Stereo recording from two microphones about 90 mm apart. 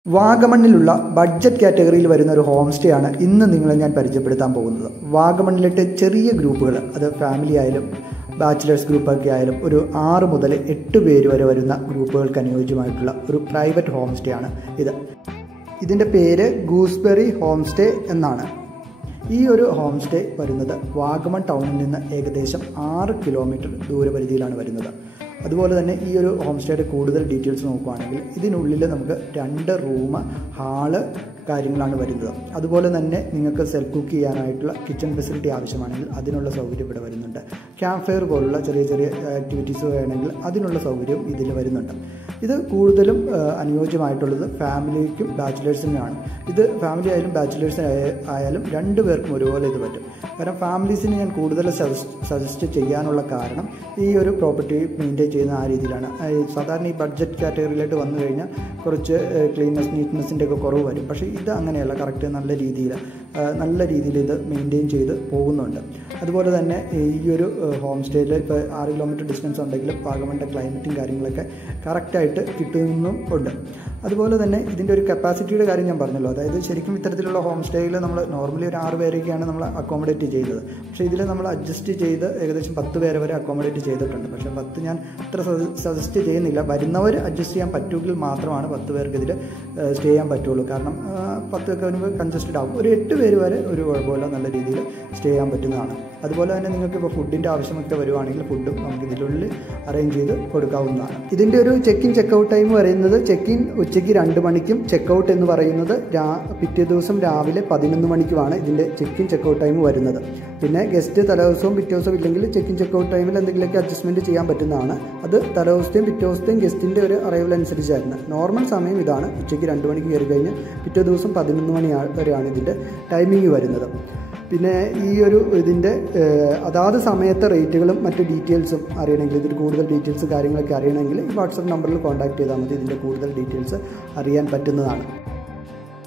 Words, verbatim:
വാഗമണ്ണിലുള്ള budget കാറ്റഗറിയിൽ വരുന്ന ഒരു ഹോം സ്റ്റേ ആണ് ഇന്ന് നിങ്ങളെ ഞാൻ പരിചയപ്പെടുത്താൻ പോകുന്നത്. വാഗമണ്ണിലിട്ട് ചെറിയ ഗ്രൂപ്പുകൾ, അത് ഫാമിലി ആയാലും ബാച്ചിലേഴ്സ് ഗ്രൂപ്പൊക്കെ ആയാലും ഒരു ആറ് മുതൽ എട്ട് പേര് വരെ വരുന്ന ഗ്രൂപ്പുകൾക്ക് അനുയോജ്യമായിട്ടുള്ള ഒരു പ്രൈവറ്റ് ഹോം സ്റ്റേ ആണ് ഇത്. ഇതിൻ്റെ പേര് ഗൂസ്ബെറി ഹോം സ്റ്റേ എന്നാണ്. ഈ ഒരു ഹോം സ്റ്റേ വരുന്നത് വാഗമൺ ടൗണിൽ നിന്ന് ഏകദേശം ആറ് കിലോമീറ്റർ ദൂരപരിധിയിലാണ് വരുന്നത്. അതുപോലെ തന്നെ ഈ ഒരു ഹോം സ്റ്റേയുടെ കൂടുതൽ ഡീറ്റെയിൽസ് നോക്കുകയാണെങ്കിൽ ഇതിനുള്ളിൽ നമുക്ക് രണ്ട് റൂം, ഹാള് കാര്യങ്ങളാണ് വരുന്നത്. അതുപോലെ തന്നെ നിങ്ങൾക്ക് സെൽഫ് കുക്ക് ചെയ്യാനായിട്ടുള്ള കിച്ചൺ ഫെസിലിറ്റി ആവശ്യമാണെങ്കിൽ അതിനുള്ള സൗകര്യം ഇവിടെ വരുന്നുണ്ട്. ക്യാമ്പ് ഫയർ പോലുള്ള ചെറിയ ചെറിയ ആക്ടിവിറ്റീസ് വേണമെങ്കിൽ അതിനുള്ള സൗകര്യവും ഇതിൽ വരുന്നുണ്ട്. ഇത് കൂടുതലും അനുയോജ്യമായിട്ടുള്ളത് ഫാമിലിക്കും ബാച്ചിലേഴ്സിനുമാണ്. ഇത് ഫാമിലി ആയാലും ബാച്ചിലേഴ്സ് ആയാലും രണ്ടു പേർക്കും ഒരുപോലെ ഇത് പറ്റും. കാരണം ഫാമിലീസിന് ഞാൻ കൂടുതൽ സജസ്റ്റ് ചെയ്യാനുള്ള കാരണം ഈ ഒരു പ്രോപ്പർട്ടി മെയിൻറ്റെയിൻ ചെയ്യുന്ന ആ രീതിയിലാണ്. സാധാരണ ഈ ബഡ്ജറ്റ് കാറ്റഗറിയിലായിട്ട് വന്നു കഴിഞ്ഞാൽ കുറച്ച് ക്ലീൻനെസ് നീറ്റ്നെസ്സിൻ്റെ ഒക്കെ കുറവ് വരും. പക്ഷേ ഇത് അങ്ങനെയല്ല, കറക്റ്റ് നല്ല രീതിയിൽ നല്ല രീതിയിൽ ഇത് മെയിൻറ്റെയിൻ ചെയ്ത് പോകുന്നുണ്ട്. അതുപോലെ തന്നെ ഈ ഒരു ഹോം സ്റ്റേയിൽ ഇപ്പോൾ ആറ് കിലോമീറ്റർ ഡിസ്റ്റൻസ് ഉണ്ടെങ്കിലും വാഗമണിൻ്റെ ക്ലൈമറ്റും കാര്യങ്ങളൊക്കെ കറക്റ്റായിട്ട് കിട്ടുന്നും ഉണ്ട്. അതുപോലെ തന്നെ ഇതിൻ്റെ ഒരു കപ്പാസിറ്റിയുടെ കാര്യം ഞാൻ പറഞ്ഞല്ലോ. അതായത് ശരിക്കും ഇത്തരത്തിലുള്ള ഹോം സ്റ്റേയിൽ നമ്മൾ നോർമലി ഒരു ആറ് പേരൊക്കെയാണ് നമ്മൾ അക്കോമഡേറ്റ് ചെയ്തത്. പക്ഷേ ഇതിൽ നമ്മൾ അഡ്ജസ്റ്റ് ചെയ്ത് ഏകദേശം പത്ത് പേരെ വരെ അക്കോമഡേറ്റ് ചെയ്തിട്ടുണ്ട്. പക്ഷേ പത്ത് ഞാൻ അത്ര സജസ്റ്റ് ചെയ്യുന്നില്ല. വരുന്നവർ അഡ്ജസ്റ്റ് ചെയ്യാൻ പറ്റുമെങ്കിൽ മാത്രമാണ് പത്ത് പേർക്ക് ഇതിൽ സ്റ്റേ ചെയ്യാൻ പറ്റുള്ളൂ. കാരണം പത്തൊക്കെ വരുമ്പോൾ കൺജസ്റ്റഡ് ആകും. ഒരു എട്ട് പേര് വരെ ഒരു കുഴപ്പമില്ല, നല്ല രീതിയിൽ സ്റ്റേ ചെയ്യാൻ പറ്റുന്നതാണ്. അതുപോലെ തന്നെ നിങ്ങൾക്ക് ഇപ്പോൾ ഫുഡിൻ്റെ ആവശ്യമൊക്കെ വരുവാണെങ്കിൽ ഫുഡും നമുക്ക് ഇതിനുള്ളിൽ അറേഞ്ച് ചെയ്ത് കൊടുക്കാവുന്നതാണ്. ഇതിൻ്റെ ഒരു check in check out time പറയുന്നത് ചെക്ക് ഇൻ ഉച്ചയ്ക്ക് രണ്ട് മണിക്കും ചെക്ക് ഔട്ട് എന്ന് പറയുന്നത് രാ പിറ്റേ ദിവസം രാവിലെ പതിനൊന്ന് മണിക്കുമാണ് ഇതിൻ്റെ check in check out time വരുന്നത്. പിന്നെ ഗസ്റ്റ് തലേദിവസവും പിറ്റേ ദിവസവും ഇല്ലെങ്കിൽ ചെക്ക് ഇൻ ചെക്ക് ഔട്ട് ടൈമിൽ എന്തെങ്കിലുമൊക്കെ അഡ്ജസ്റ്റ്മെൻറ്റ് ചെയ്യാൻ പറ്റുന്നതാണ്. അത് തലേദിവസത്തെയും പിറ്റേ ദിവസത്തെയും ഗസ്റ്റിൻ്റെ ഒരു അറൈവൽ അനുസരിച്ചായിരുന്നു. നോർമൽ സമയം ഇതാണ്. ഉച്ചയ്ക്ക് രണ്ട് മണിക്ക് കയറി കഴിഞ്ഞ് പിറ്റേ ദിവസം പതിനൊന്ന് മണി വരെയാണ് ഇതിൻ്റെ ടൈമിംഗ് വരുന്നത്. പിന്നെ ഈ ഒരു ഇതിൻ്റെ അതാത് സമയത്തെ റേറ്റുകളും മറ്റ് ഡീറ്റെയിൽസും അറിയണമെങ്കിൽ, ഇതിൽ കൂടുതൽ ഡീറ്റെയിൽസ് കാര്യങ്ങളൊക്കെ അറിയണമെങ്കിൽ ഈ വാട്സപ്പ് നമ്പറിൽ കോൺടാക്ട് ചെയ്താൽ മതി. ഇതിൻ്റെ കൂടുതൽ ഡീറ്റെയിൽസ് അറിയാൻ പറ്റുന്നതാണ്.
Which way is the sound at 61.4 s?
15° right (ahead or behind).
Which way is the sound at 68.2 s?
20° right (ahead or behind).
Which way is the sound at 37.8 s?
25° right (ahead or behind).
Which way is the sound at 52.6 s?
20° right (ahead or behind).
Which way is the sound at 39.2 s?
20° right (ahead or behind).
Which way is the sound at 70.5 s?
5° right (ahead or behind).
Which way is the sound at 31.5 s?
20° right (ahead or behind).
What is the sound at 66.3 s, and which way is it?
A man's voice, 15° right (ahead or behind).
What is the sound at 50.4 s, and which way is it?
A man's voice, 15° right (ahead or behind).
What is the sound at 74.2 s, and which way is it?
A man's voice, 20° right (ahead or behind).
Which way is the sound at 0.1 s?
25° right (ahead or behind).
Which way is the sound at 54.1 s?
10° right (ahead or behind).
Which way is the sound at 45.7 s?
25° right (ahead or behind).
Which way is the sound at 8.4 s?
25° right (ahead or behind).